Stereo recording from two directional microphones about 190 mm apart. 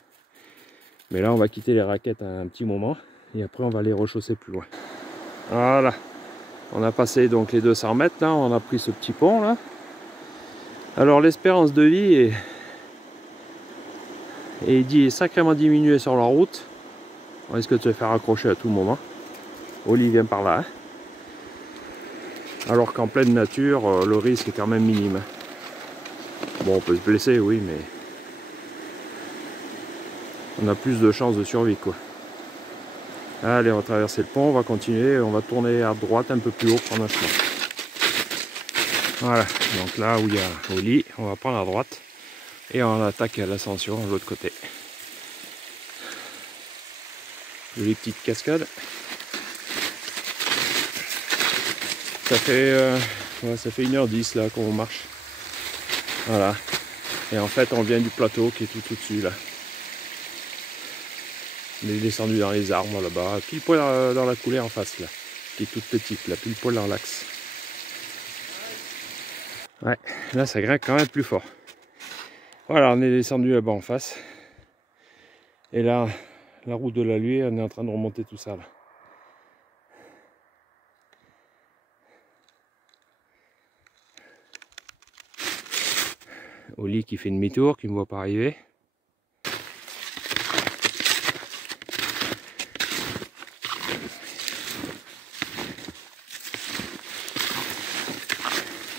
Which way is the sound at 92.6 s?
5° right (ahead or behind).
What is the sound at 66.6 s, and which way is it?
Speech, centre (ahead or behind).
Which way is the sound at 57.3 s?
Centre (ahead or behind).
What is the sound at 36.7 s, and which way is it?
Speech, 10° right (ahead or behind).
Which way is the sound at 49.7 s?
5° left (ahead or behind).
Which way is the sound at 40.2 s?
10° right (ahead or behind).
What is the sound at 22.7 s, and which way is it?
Speech, 10° right (ahead or behind).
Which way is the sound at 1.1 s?
10° left (ahead or behind).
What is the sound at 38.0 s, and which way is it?
Crumpling, 5° left (ahead or behind).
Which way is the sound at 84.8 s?
20° left (ahead or behind).